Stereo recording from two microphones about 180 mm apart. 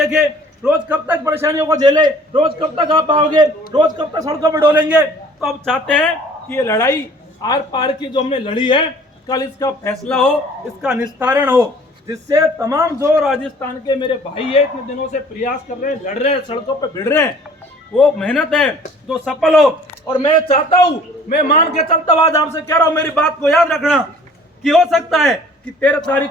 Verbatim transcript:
रोज कब तक परेशानियों को झेले, रोज कब तक आप आओगे, रोज कब तक सड़कों पर डोलेंगे। तो अब चाहते हैं कि ये लड़ाई आर पार की जो हमने लड़ी है, कल इसका फैसला हो, इसका निस्तारण हो, जिससे तमाम जो राजस्थान के मेरे भाई है इतने दिनों से प्रयास कर रहे हैं, लड़ रहे हैं, सड़कों पे भिड़ रहे हैं, वो मेहनत है जो सफल हो। और मैं चाहता हूँ, मैं मान के चलता हूँ, आज आपसे कह रहा हूँ, मेरी बात को याद रखना कि हो सकता है कि तेरह तारीख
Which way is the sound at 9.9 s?
5° left (ahead or behind).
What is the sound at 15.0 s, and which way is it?
A man's voice, 45° left (ahead or behind).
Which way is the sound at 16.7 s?
20° left (ahead or behind).